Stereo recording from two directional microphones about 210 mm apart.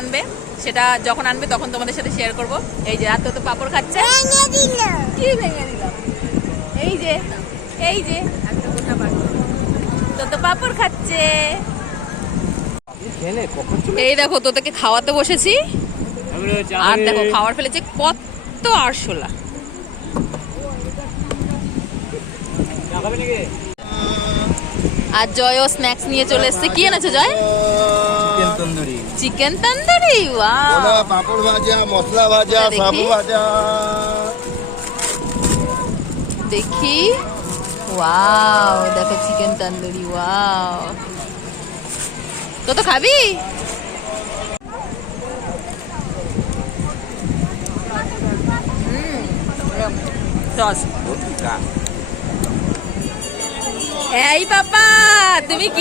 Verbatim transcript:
আনবে, সেটা যখন আনবে তখন তোমাদের সাথে শেয়ার করব। এই যে রাতে তো পাপড় খাচ্ছে, কি ভেঙে দিলাম, এই যে এই যে তো তো পাপড় খাচ্ছে। এই দেখো তোকে খাওয়াতে বসেছি, আর দেখো খাবার ফেলেছে কত আরশোলা। আর জয়ও স্ন্যাক্স নিয়ে চলে এসছে। কি এনেছো জয়? Chicken tandoori. Chicken tandoori, wow. পাপড় ভাজা, মশলা ভাজা, সাবু ভাজা। দেখি, ওয়াও, দেখো চিকেন তন্দুরি, ওয়াও। তো তো খাবি? সস। এই পাপা তুমি কি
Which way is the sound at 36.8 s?
Centre (ahead or behind).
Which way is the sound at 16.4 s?
40° left (ahead or behind).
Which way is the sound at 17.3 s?
Centre (ahead or behind).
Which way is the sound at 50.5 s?
5° right (ahead or behind).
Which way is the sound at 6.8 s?
5° left (ahead or behind).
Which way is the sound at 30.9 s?
50° right (ahead or behind).